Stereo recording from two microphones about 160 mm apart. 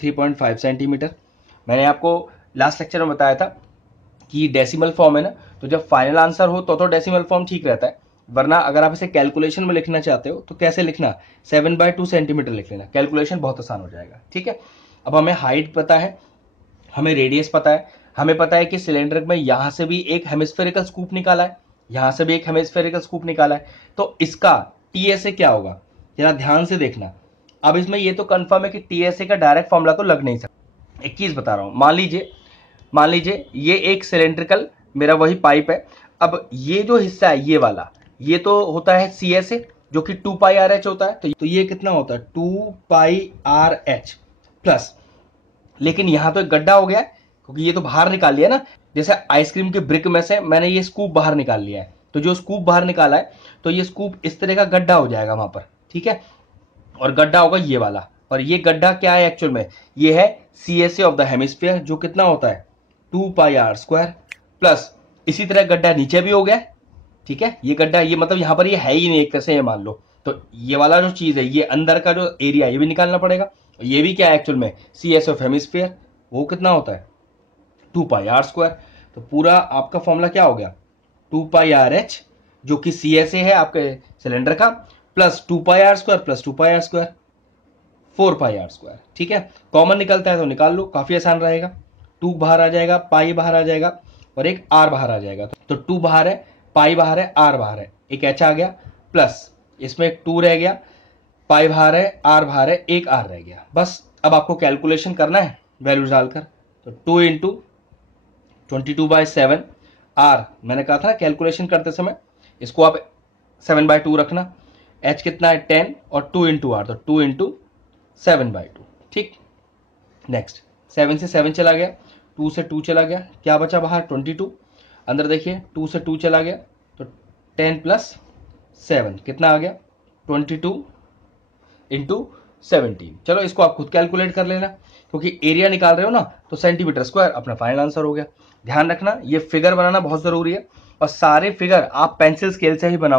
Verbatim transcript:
Three point five centimetre. मैंने आपको last lecture में बताया था कि डेसिमल फॉर्म है ना, तो जब फाइनल आंसर हो तो तो डेसिमल फॉर्म ठीक रहता है, वरना अगर आप इसे कैलकुलेशन में लिखना चाहते हो तो कैसे लिखना, सेवन बाय टू सेंटीमीटर लिख लेना, कैलकुलेशन बहुत आसान हो जाएगा। ठीक है, अब हमें हाइट पता है, हमें रेडियस पता है, हमें पता है कि सिलेंडर में यहां से भी एक हेमिस्फेरिकल स्कूप निकाला है, यहां से भी एक हेमिस्फेरिकल स्कूप निकाला है, तो इसका टीएसए क्या होगा, जरा ध्यान से देखना। अब इसमें ये तो कंफर्म है कि टीएसए का डायरेक्ट फॉर्मूला तो लग नहीं सकता। एक चीज बता रहा हूं, मान लीजिए मान लीजिए ये एक सिलेंड्रिकल मेरा वही पाइप है। अब ये जो हिस्सा है ये वाला, ये तो होता है सी एस ए जो कि टू पाई आर एच होता है, तो ये कितना होता है to pi R H plus, लेकिन यहां तो एक गड्ढा हो गया है क्योंकि ये तो बाहर निकाल लिया ना, जैसे आइसक्रीम के ब्रिक में से मैंने ये स्कूप बाहर निकाल लिया है, तो जो स्कूप बाहर निकाला है तो ये स्कूप इस तरह का गड्ढा हो जाएगा वहां पर। ठीक है, और गड्ढा होगा ये वाला, और ये गड्ढा क्या है एक्चुअल में, ये है C S A of the hemisphere जो कितना होता है to pi are square plus, इसी तरह गड्ढा नीचे भी हो गया। ठीक है, ये गड्ढा ये मतलब यहां पर ये है ही नहीं एक तरह से, ये मान लो, तो ये वाला जो चीज है ये अंदर का जो एरिया ये भी निकालना पड़ेगा, ये भी क्या है एक्चुअल में सी एस ऑफ हेमिस्फीयर, वो कितना होता है टू पाई आर स्क्वायर। तो पूरा आपका फॉर्मूला क्या हो गया टू पाई आर एच जो कि सी एस ए है आपके सिलेंडर का, plus two pi are square plus two pi are square four pi are square. ठीक है, कॉमन निकलता है तो निकाल लो, काफी आसान रहेगा। टू बाहर आ जाएगा, पाई बाहर आ जाएगा और एक आर बाहर आ जाएगा, तो टू बाहर है, पाई बाहर है, आर बाहर है, एक एच आ गया, प्लस इसमें एक टू रह गया, पाई बाहर है, आर बाहर है, एक आर रह गया। बस अब आपको कैलकुलेशन करना है वैल्यूज डालकर, तो two into twenty two by seven are, मैंने कहा था कैलकुलेशन करते समय इसको आप सेवन बाई टू रखना, एच कितना है टेन और टू इंटू आर, तो two into seven by two. ठीक, नेक्स्ट सेवन से सेवन चला गया, टू से टू चला गया, क्या बचा बाहर ट्वेंटी टू, अंदर देखिए टू से टू चला गया तो टेन प्लस सेवन कितना आ गया ट्वेंटी टू इंटू सेवनटीन। चलो इसको आप खुद कैलकुलेट कर लेना, क्योंकि एरिया निकाल रहे हो ना, तो सेंटीमीटर स्क्वायर अपना फाइनल आंसर हो गया। ध्यान रखना ये फिगर बनाना बहुत जरूरी है, और सारे फिगर आप पेंसिल स्केल से ही बनाओ।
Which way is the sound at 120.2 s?
40° left (ahead or behind).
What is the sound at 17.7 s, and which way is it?
Speech, 20° left (ahead or behind).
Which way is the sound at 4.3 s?
40° left (ahead or behind).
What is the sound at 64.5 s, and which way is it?
A man's voice, 35° left (ahead or behind).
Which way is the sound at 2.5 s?
10° left (ahead or behind).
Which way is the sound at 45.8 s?
30° left (ahead or behind).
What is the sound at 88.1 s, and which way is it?
Speech, 45° left (ahead or behind).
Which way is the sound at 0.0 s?
50° left (ahead or behind).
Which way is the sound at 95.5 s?
45° left (ahead or behind).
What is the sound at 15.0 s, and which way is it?
Speech, 35° left (ahead or behind).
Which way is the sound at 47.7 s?
30° left (ahead or behind).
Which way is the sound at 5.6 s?
15° left (ahead or behind).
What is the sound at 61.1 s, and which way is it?
Speech, 40° left (ahead or behind).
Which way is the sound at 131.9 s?
30° left (ahead or behind).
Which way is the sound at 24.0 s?
25° left (ahead or behind).